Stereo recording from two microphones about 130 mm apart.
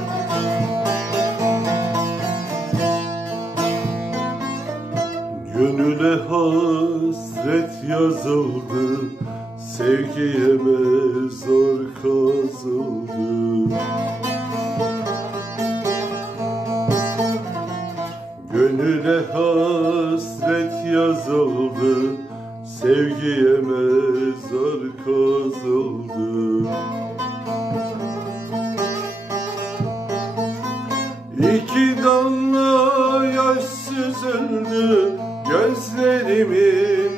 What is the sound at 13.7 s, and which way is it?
Music, 25° right (ahead or behind).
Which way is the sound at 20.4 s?
5° right (ahead or behind).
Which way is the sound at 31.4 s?
5° right (ahead or behind).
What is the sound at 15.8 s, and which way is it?
Music, 25° right (ahead or behind).